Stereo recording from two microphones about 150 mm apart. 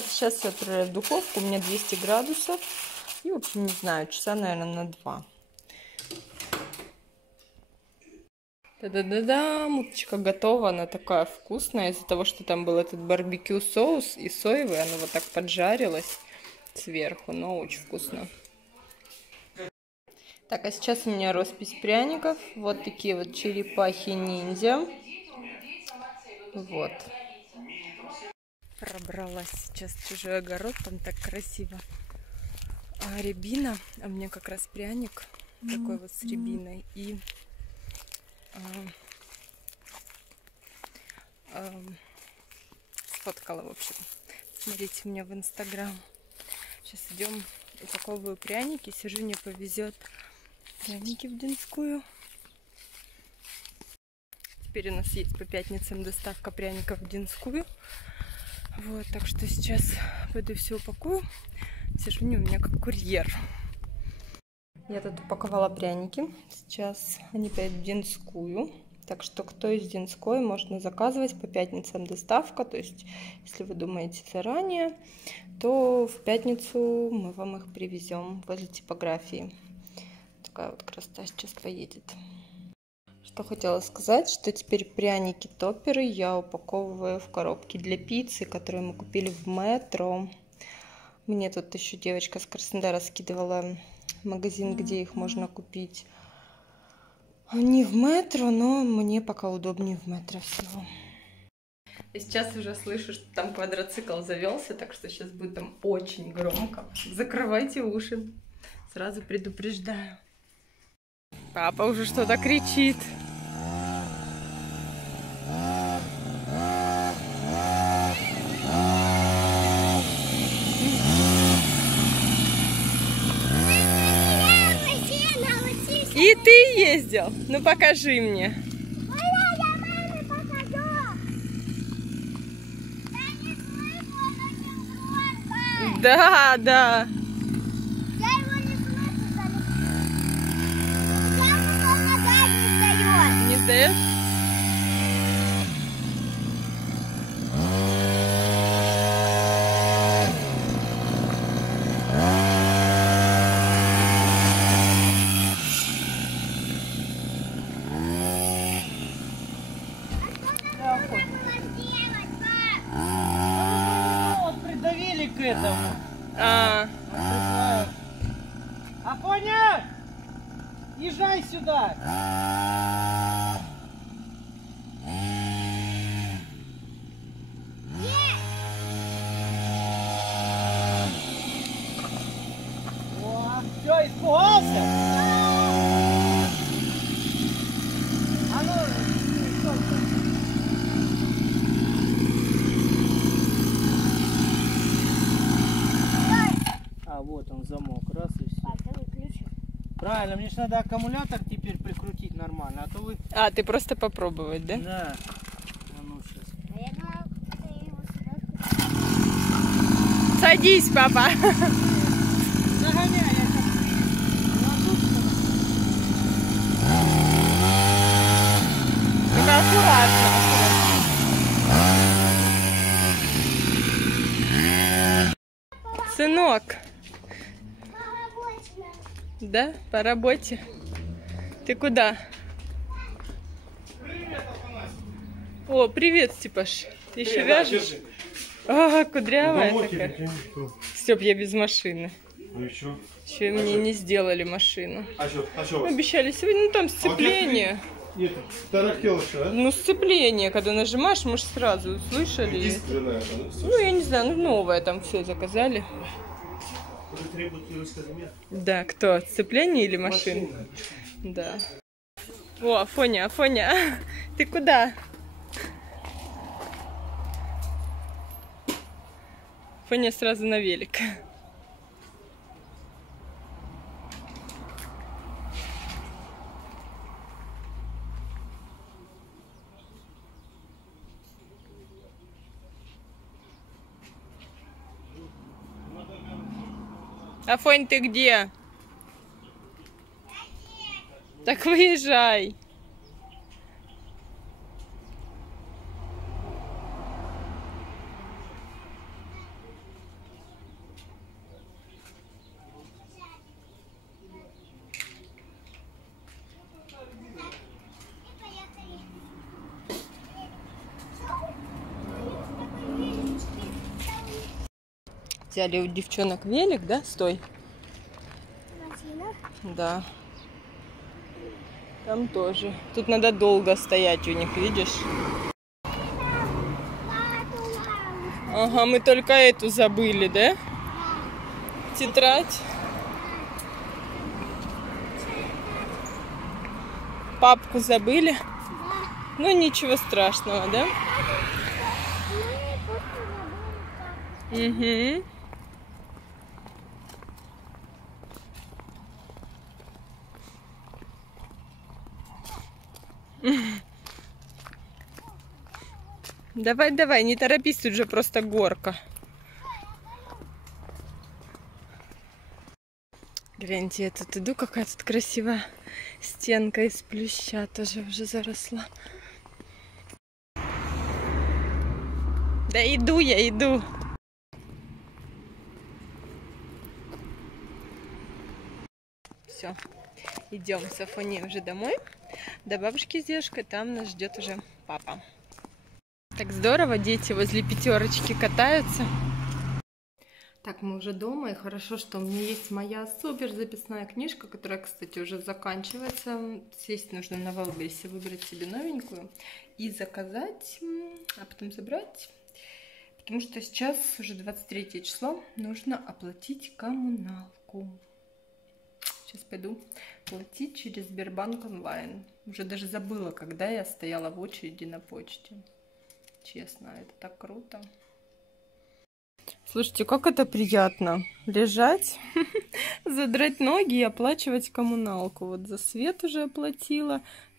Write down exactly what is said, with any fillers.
Сейчас я отправляю в духовку, у меня двести градусов. И, в общем, не знаю, часа, наверное, на два. Да-да-да-да, уточка готова, она такая вкусная. Из-за того, что там был этот барбекю соус и соевый, оно вот так поджарилось сверху, но очень вкусно. Так, а сейчас у меня роспись пряников. Вот такие вот черепахи-ниндзя. Вот. Пробралась сейчас в чужой огород, там так красиво. А рябина, а у меня как раз пряник такой вот с рябиной. И а, а, сфоткала, в общем. Смотрите, у меня в Инстаграм. Сейчас идем, упаковываю пряники. Сержуня повезет пряники в Динскую. Теперь у нас есть по пятницам доставка пряников в Динскую. Вот, так что сейчас пойду все упакую. Сержуня у меня как курьер. Я тут упаковала пряники. Сейчас они поедут в Динскую. Так что кто из Динской, можно заказывать по пятницам доставка. То есть, если вы думаете заранее, то в пятницу мы вам их привезем возле типографии. Такая вот красота сейчас поедет. Что хотела сказать, что теперь пряники-топперы я упаковываю в коробки для пиццы, которые мы купили в Метро. Мне тут еще девочка с Краснодара скидывала магазин, где их можно купить. Не в Метро, но мне пока удобнее в Метро всего. И сейчас уже слышу, что там квадроцикл завелся, так что сейчас будет там очень громко. Закрывайте уши. Сразу предупреждаю. Папа уже что-то кричит. И ты ездил? Ну покажи мне. Да, да. Сдаешь? Вот придавили к этому. А, а понял? Езжай сюда. Все, испугался? А ну, а вот он замок, раз и все. А, давай ключи. Правильно, мне же надо аккумулятор теперь прикрутить нормально, а то вы... А, ты просто попробовать, да? Да. А ну сейчас. А я думала, ты его сюда... Садись, папа. Загоняй. Аккуратно, аккуратно. Сынок, По работе. Да, по работе. Ты куда? Привет, Афанасий. О, привет, Степаш. Ты еще вяжешь? А, кудрявая ну, такая. Степ, я без машины. Ну и что? Че а мне что? Не сделали машину? А что? А что? Обещали сегодня, ну там сцепление. А нет, тарахтело что, а? Ну сцепление, когда нажимаешь, мы же сразу слышали. Диск, наверное, ну я не знаю, ну новое там все заказали. Да, кто? Сцепление или машина? Машина. Да. О, Афоня, Афоня, ты куда? Афоня сразу на велик. Афонь, ты где? Так выезжай. Взяли у девчонок велик, да? Стой. Да. Там тоже. Тут надо долго стоять у них, видишь? Ага, мы только эту забыли, да? Тетрадь. Папку забыли? Ну, ничего страшного, да? Угу. Давай, давай, не торопись, тут же просто горка. Гляньте, я тут иду, какая тут красивая стенка из плюща, тоже уже заросла. Да иду я, иду. Все, идем с Афоней уже домой. До бабушки с дедушкой, там нас ждет уже папа. Так здорово, дети возле пятерочки катаются. Так, мы уже дома, и хорошо, что у меня есть моя супер записная книжка, которая, кстати, уже заканчивается. Сесть нужно на Валбересе, выбрать себе новенькую и заказать, а потом забрать. Потому что сейчас уже двадцать третье число, нужно оплатить коммуналку. Сейчас пойду платить через Сбербанк онлайн. Уже даже забыла, когда я стояла в очереди на почте. Честно, это так круто. Слушайте, как это приятно. Лежать, задрать ноги и оплачивать коммуналку. Вот за свет уже оплатила,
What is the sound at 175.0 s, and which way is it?
Chainsaw, 25° left (ahead or behind).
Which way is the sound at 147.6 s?
35° left (ahead or behind).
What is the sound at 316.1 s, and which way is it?
Speech, 25° left (ahead or behind).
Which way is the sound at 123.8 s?
20° left (ahead or behind).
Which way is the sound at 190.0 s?
20° left (ahead or behind).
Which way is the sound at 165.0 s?
Centre (ahead or behind).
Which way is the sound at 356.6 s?
10° left (ahead or behind).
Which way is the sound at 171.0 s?
20° right (ahead or behind).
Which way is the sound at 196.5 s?
25° left (ahead or behind).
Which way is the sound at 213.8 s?
15° left (ahead or behind).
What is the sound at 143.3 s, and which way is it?
Music, 20° left (ahead or behind).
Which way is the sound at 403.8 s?
10° right (ahead or behind).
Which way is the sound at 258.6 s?
15° left (ahead or behind).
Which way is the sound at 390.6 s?
5° right (ahead or behind).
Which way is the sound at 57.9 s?
Centre (ahead or behind).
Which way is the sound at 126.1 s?
Centre (ahead or behind).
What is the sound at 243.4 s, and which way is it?
Speech, 10° left (ahead or behind).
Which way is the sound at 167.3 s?
30° left (ahead or behind).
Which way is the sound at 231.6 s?
5° left (ahead or behind).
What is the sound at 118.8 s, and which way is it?
Vehicle, 25° left (ahead or behind).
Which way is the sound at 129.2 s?
30° left (ahead or behind).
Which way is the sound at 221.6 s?
20° left (ahead or behind).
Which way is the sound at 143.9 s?
25° left (ahead or behind).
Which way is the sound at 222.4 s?
45° left (ahead or behind).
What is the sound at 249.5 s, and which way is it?
Speech, 5° right (ahead or behind).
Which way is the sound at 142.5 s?
25° left (ahead or behind).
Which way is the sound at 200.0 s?
30° left (ahead or behind).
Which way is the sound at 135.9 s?
Centre (ahead or behind).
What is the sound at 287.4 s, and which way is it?
Speech, 10° left (ahead or behind).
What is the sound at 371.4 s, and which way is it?
Vehicle, 90° left.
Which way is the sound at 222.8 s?
65° left (ahead or behind).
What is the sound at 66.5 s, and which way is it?
Speech, 15° left (ahead or behind).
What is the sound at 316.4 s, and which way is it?
Speech, 40° left (ahead or behind).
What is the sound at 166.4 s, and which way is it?
Vehicle, centre (ahead or behind).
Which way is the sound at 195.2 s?
25° left (ahead or behind).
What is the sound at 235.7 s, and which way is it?
A woman's voice, 10° left (ahead or behind).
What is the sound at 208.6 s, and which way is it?
Vehicle, 20° left (ahead or behind).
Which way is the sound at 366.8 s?
15° left (ahead or behind).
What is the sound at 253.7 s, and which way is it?
Speech, 10° left (ahead or behind).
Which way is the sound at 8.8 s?
Centre (ahead or behind).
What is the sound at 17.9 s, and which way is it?
Speech, 10° left (ahead or behind).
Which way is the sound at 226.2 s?
10° left (ahead or behind).